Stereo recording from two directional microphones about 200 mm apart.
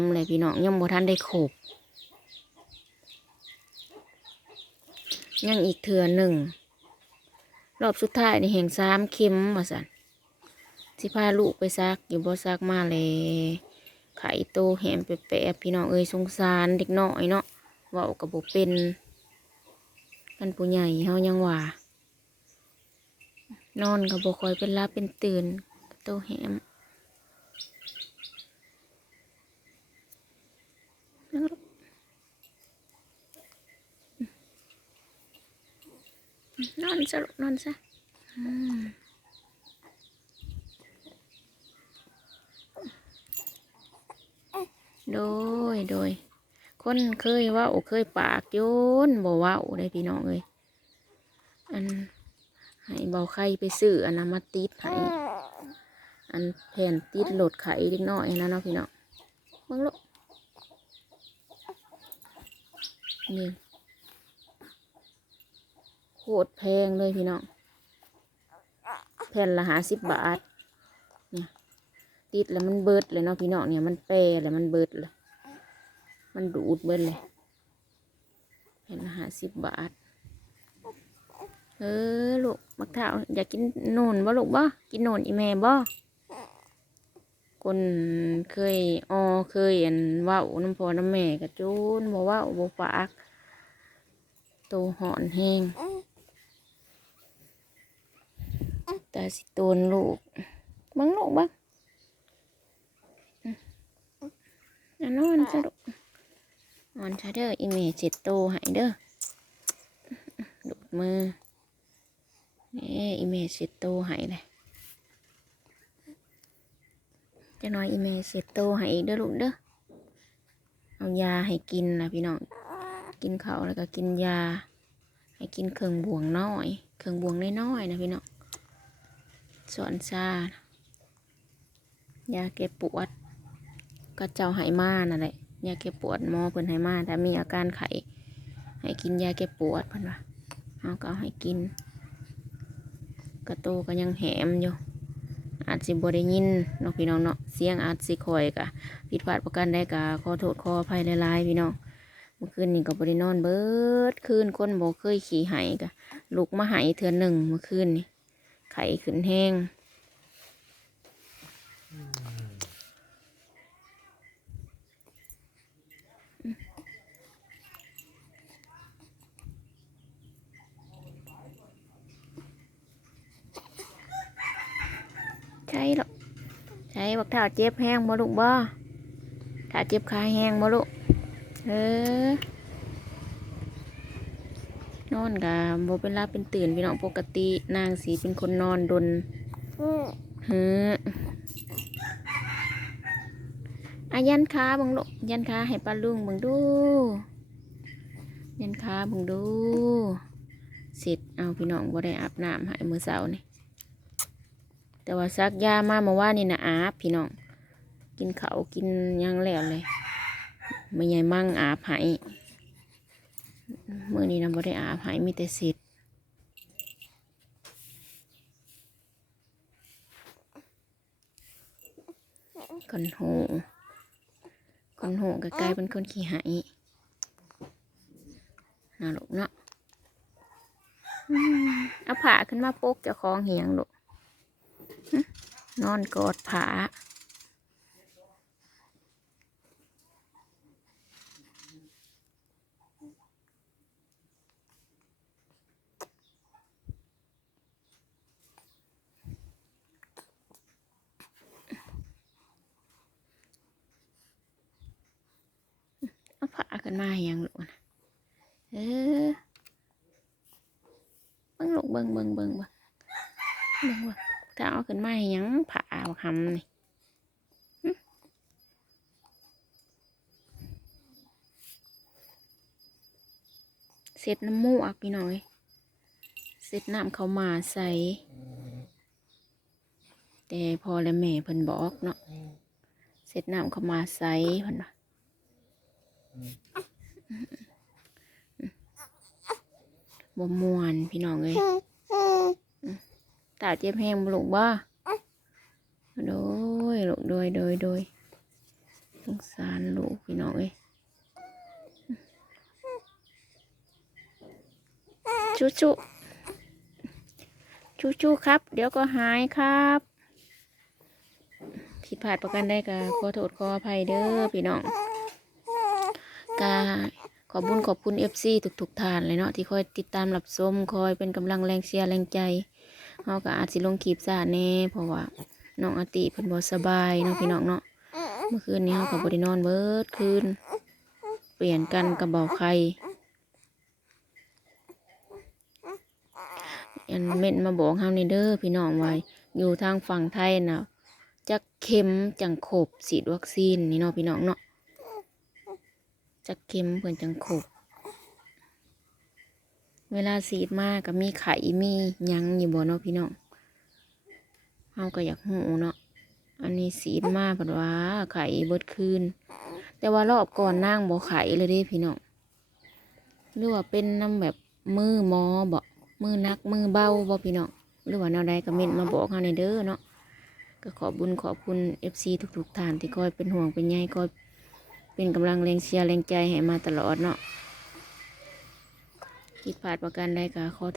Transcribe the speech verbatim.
เลยพี่น้องยังบ่ทันได้โขบยังอีกเถื่อหนึ่งรอบสุดท้ายนี่แห่งสามเข็มมาสั่นสิพาลูกไปซักอยู่บ่ซักมาเลยไข่โตแหมแปะๆพี่น้องเอ้ยสงสารเด็กน้อยเนาะเว้ากับบ่เป็นกันผู้ใหญ่เฮายังว่านอนกับบ่ค่อยเป็นรับเป็นตื่นโตแหมนอนซะนอนซะโดยโดยคนเคยว่าโอ้เคยปากโยนบอกว่าโอ้ได้พี่น้องเลยอันให้เบาไข่ไปซื้ออันนั้นมาติดให้อันแผ่นติดโหลดไข่เล็กน้อยนะเนาะพี่น้องมึงลูกนี่โคตรแพงเลยพี่น้องแผ่นละห้าสิบบาทเนี่ยติดแล้วมันเบิดเลยเนาะพี่น้องเนี่ยมันแปรแล้วมันเบิดเลยมันดูดเบิดเลยแผ่นละห้าสิบบาทเออลูกมักเท้าอยากกินโน่นบ่ลูกบ่กินโน่นอีแม่บ่คนเคยอ๋อเคยอันว่าน้ำพอน้ำแม่กระจูนบอกว่าบ่ปากโตหอนแห้งตาสิโตนลูกบังลูกบังอันนอนซะลูกนอนซะเด้ออีเมย์เจ็ดโตหายเด้อดูดมือนี่อีเมย์เจ็ดโตหายเลยจะน้อยอีเมย์เจ็ดโตหายอีกเด้อลูกเด้อเอายาให้กินนะพี่น้องกินข้าวแล้วก็กินยาให้กินเครื่องบวงน้อยเครื่องบวงน้อยๆนะพี่น้องสอนซายาแก้ปวดก็เจ้าไหมานั่นแหละยาแก้ปวดหมอเพิ่นไหมาถ้ามีอาการไข้ให้กินยาแก้ปวดเพิ่นว่าเอาก็เอาให้กินกระโตก็ยังแหมอยู่อาจสิบ่ได้ยินเนาะพี่น้องเนาะเสียงอาจสิคอยกะผิดพลาดประการใดกะขอโทษขออภัยหลายๆพี่น้องเมื่อคืนนี่ก็บ่ได้นอนเบิดคืนคนบ่เคยขี่ไหกะลุกมาไหเทื่อหนึ่งเมื่อคืนนี่ไข่ขึ้นแห้งใช่หรอกใช่บักเท้าเจ็บแห้งบ่ลูกบ่ถ้าเจ็บขาแห้งบ่ลูกเออนอนกะบ่เป็นรับเป็นตื่นพี่น้องปกตินางสีเป็นคนนอนดนเฮ้ออายันขาบังลูกยันขาให้ป้าลุงบังดูยันขาบังดูเสร็จเอาพี่น้องบ่ได้อาบน้ำให้มื้อเช้านี่ แต่ว่าซักยามาเมื่อวานนี่นะอาบพี่น้องกินเขากินยังแล้วเลยไม่ใหญ่มั่งอาบหายเมื่อนี้นะบ่ได้อาบหายมีแต่เศษคนโหคนโหก็กลายเป็นคนขี้หายน่าลูกเนาะเอาผ้าขึ้นมาปุ๊กจะคล้องเหียงลูกนอนกอดผ้าเอาผ้าขึ้นมาเหียงลูกนะเออเบิ้งลูกเบิ้งเบิ้งเบิ้งเบิ้งเบิ้งเบิ้งถ้าเอาขึ้นมาให้ยังผ่าหำนี่เสร็จน้ำมูกพี่น้อยเสร็จน้ำเขามาใส่แต่พอแล้วแม่เพิ่นบอกเนาะเสร็จน้ำเขามาใส่เพิ่นว่าบ่ม่วนพี่น้องเลยตาเจ็บแห้งลูกบ้าโดยลูกโดยโดยโดยสงสารลูกพี่น้องเลยชูชูชูชูครับเดี๋ยวก็หายครับผิดพลาดประกันได้ก็ขอโทษขออภัยเด้อพี่น้องกาขอบคุณขอบคุณเอฟซีทุกๆท่านเลยเนาะที่คอยติดตามรับชมคอยเป็นกำลังแรงเชียร์แรงใจเขาก็อาจสิลงคลิปซะแน่เพราะว่าน้องอาติเพิ่นบ่สบายเนาะพี่น้องเนาะเมื่อคืนนี้เขาก็บ่ได้นอนเบิดคืนเปลี่ยนกันกับเบาไข่อันเม็ดมาบอกเฮานี่เด้อพี่น้องไว้อยู่ทางฝั่งไทยน่ะจักเข็มจังขบฉีดวัคซีนนี่เนาะพี่น้องเนาะจักเข็มเพิ่นจังขบเวลาฉีดมาก็มีไข่มียังอยู่บ่เนาะพี่น้องเฮาก็อยากหูเนาะอันนี้ฉีดมาเพราะว่าไข่เบิดคืนแต่ว่ารอบก่อนนั่งบ่ไข่เลยเด้พี่น้องหรือว่าเป็นน้ำแบบมือหมอบ่มือนักมือเบาบ่พี่น้องหรือว่าแนวใดก็เม้นมาบอกเฮาในเด้อเนาะก็ขอบุญขอบคุณ เอฟ ซี ทุกๆท่านที่คอยเป็นห่วงเป็นใยคอยเป็นกำลังแรงเชียร์แรงใจให้มาตลอดเนาะผิดพลาดประการใดก็ขอ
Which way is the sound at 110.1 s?
Centre (ahead or behind).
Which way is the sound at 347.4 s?
15° left (ahead or behind).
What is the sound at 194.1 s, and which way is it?
Speech, centre (ahead or behind).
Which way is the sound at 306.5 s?
15° left (ahead or behind).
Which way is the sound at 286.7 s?
10° left (ahead or behind).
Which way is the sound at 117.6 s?
10° left (ahead or behind).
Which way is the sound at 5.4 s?
5° right (ahead or behind).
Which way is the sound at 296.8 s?
10° right (ahead or behind).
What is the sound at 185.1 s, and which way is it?
A child's voice, centre (ahead or behind).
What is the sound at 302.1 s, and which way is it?
Chicken, 10° right (ahead or behind).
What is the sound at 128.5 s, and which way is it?
Chicken, 5° left (ahead or behind).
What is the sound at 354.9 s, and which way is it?
Speech, 5° right (ahead or behind).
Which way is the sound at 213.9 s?
5° left (ahead or behind).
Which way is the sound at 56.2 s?
15° right (ahead or behind).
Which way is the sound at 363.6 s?
25° right (ahead or behind).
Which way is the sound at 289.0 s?
10° left (ahead or behind).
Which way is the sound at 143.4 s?
5° left (ahead or behind).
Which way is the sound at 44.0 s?
10° left (ahead or behind).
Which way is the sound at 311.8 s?
Centre (ahead or behind).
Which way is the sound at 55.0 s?
10° left (ahead or behind).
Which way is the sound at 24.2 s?
Centre (ahead or behind).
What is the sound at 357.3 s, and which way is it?
Speech, 10° right (ahead or behind).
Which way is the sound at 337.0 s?
Centre (ahead or behind).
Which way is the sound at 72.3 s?
20° right (ahead or behind).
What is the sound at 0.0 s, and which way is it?
Speech, centre (ahead or behind).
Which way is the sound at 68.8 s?
15° left (ahead or behind).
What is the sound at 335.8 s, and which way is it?
Dog, 15° left (ahead or behind).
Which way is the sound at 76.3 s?
20° right (ahead or behind).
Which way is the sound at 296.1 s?
10° right (ahead or behind).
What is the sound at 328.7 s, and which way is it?
Speech, 5° right (ahead or behind).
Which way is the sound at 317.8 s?
5° right (ahead or behind).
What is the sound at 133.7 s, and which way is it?
Speech, 20° left (ahead or behind).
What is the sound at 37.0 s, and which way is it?
Speech, centre (ahead or behind).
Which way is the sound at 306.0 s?
10° left (ahead or behind).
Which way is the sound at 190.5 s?
Centre (ahead or behind).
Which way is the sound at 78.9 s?
20° right (ahead or behind).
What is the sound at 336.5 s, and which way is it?
Dog, centre (ahead or behind).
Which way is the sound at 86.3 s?
5° left (ahead or behind).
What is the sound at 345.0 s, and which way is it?
Babbling, 15° left (ahead or behind).